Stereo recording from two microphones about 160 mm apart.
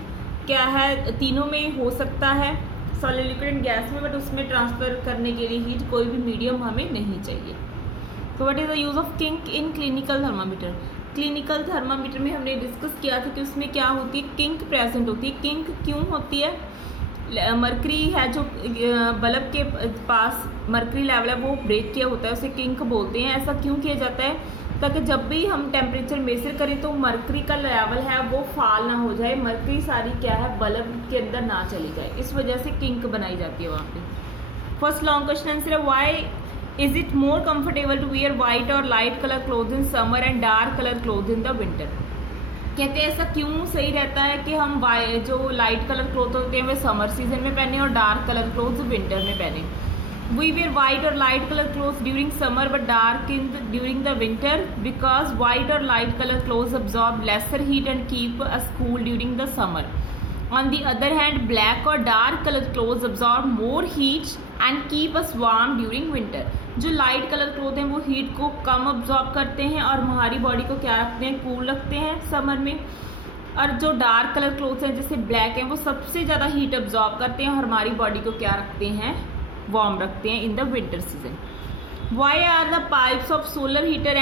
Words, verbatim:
क्या है, तीनों में हो सकता है, सॉलिड लिक्विड एंड गैस में, बट उसमें ट्रांसफ़र करने के लिए हीट कोई भी मीडियम हमें नहीं चाहिए। तो what is the use of kink in clinical thermometer? Clinical thermometer में हमने डिस्कस किया था कि उसमें क्या होती है, किंक प्रेजेंट होती है। किंक क्यों होती है? मरकरी है जो बल्ब के पास मरकरी लेवल है वो ब्रेक किया होता है, उसे किंक बोलते हैं। ऐसा क्यों किया जाता है? ताकि जब भी हम टेम्परेचर मेजर करें तो मरकरी का लेवल है वो फॉल ना हो जाए, मरकरी सारी क्या है बल्ब के अंदर ना चली जाए, इस वजह से किंक बनाई जाती है वहाँ पे। फर्स्ट लॉन्ग क्वेश्चन आंसर है, why is it more comfortable to wear white और light colour cloth in summer and dark colour cloth in the winter? कहते हैं ऐसा क्यों सही रहता है कि हम वाई जो लाइट कलर क्लोथ होते हैं वे समर सीजन में पहने और डार्क कलर क्लोथ विंटर में पहने। वी वेयर वाइट और light colour cloth during summer but dark in during the winter because white और light colour cloth absorb laser heat and keep us cool during the summer. On the other hand, black or dark colored clothes absorb more heat and keep us warm during winter. जो light colour cloth हैं वो heat को कम absorb करते हैं और हमारी body को क्या रखते हैं, कूल रखते हैं समर में। और जो डार्क कलर क्लोथ हैं जैसे ब्लैक हैं वो सबसे ज़्यादा हीट अब्जॉर्ब करते हैं और हमारी बॉडी को क्या रखते हैं, वार्म रखते हैं in the winter season. Why are the pipes of solar heater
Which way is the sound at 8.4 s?
30° right (ahead or behind).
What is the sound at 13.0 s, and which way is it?
A woman's voice, 30° right (ahead or behind).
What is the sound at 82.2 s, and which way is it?
A woman's voice, 30° right (ahead or behind).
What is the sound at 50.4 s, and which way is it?
A woman's voice, 30° right (ahead or behind).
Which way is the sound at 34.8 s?
35° right (ahead or behind).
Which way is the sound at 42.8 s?
30° right (ahead or behind).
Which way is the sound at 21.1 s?
25° right (ahead or behind).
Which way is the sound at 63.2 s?
30° right (ahead or behind).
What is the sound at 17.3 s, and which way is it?
A woman's voice, 25° right (ahead or behind).